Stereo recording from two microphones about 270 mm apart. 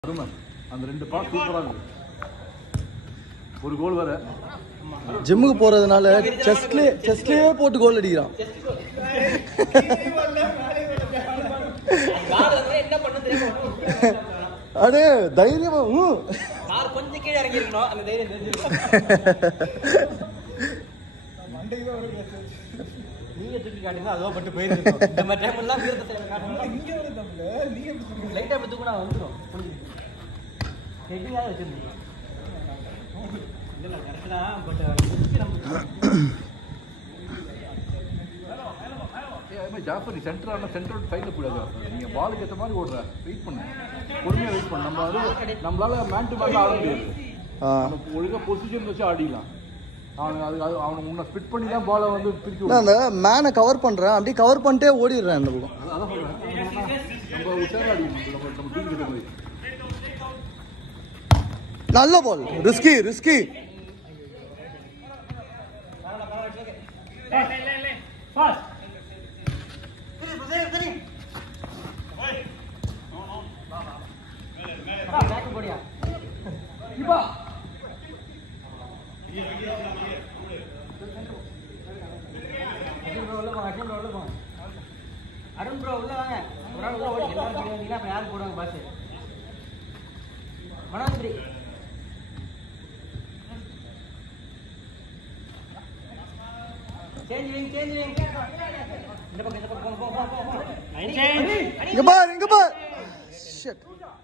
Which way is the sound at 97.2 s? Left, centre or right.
Centre.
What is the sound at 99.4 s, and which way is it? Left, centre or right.
A man's voice, right.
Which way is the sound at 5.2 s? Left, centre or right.
Centre.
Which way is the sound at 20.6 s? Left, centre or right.
Centre.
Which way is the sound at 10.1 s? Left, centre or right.
Right.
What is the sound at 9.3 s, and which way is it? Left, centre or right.
Speech, centre.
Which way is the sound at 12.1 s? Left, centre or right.
Right.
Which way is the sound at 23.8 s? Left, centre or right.
Centre.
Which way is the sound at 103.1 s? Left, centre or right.
Centre.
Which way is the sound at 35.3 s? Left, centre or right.
Centre.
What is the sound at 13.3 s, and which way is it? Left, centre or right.
A man's voice, centre.